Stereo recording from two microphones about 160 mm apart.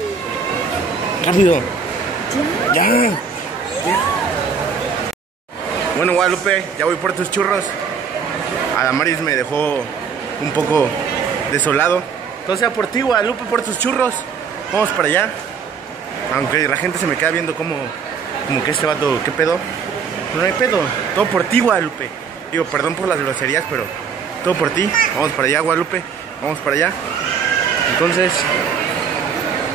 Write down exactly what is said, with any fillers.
Rápido. Ya. Ya. Bueno, Guadalupe, ya voy por tus churros. Adamaris me dejó un poco desolado. Entonces a por ti, Guadalupe, por tus churros. Vamos para allá. Aunque la gente se me queda viendo como, como que este vato, ¿qué pedo? No hay pedo, todo por ti, Guadalupe. Digo, perdón por las groserías, pero todo por ti. Vamos para allá, Guadalupe. Vamos para allá. Entonces...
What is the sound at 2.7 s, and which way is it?
Speech, 65° left (ahead or behind).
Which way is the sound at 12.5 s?
25° left (ahead or behind).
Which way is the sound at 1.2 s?
50° left (ahead or behind).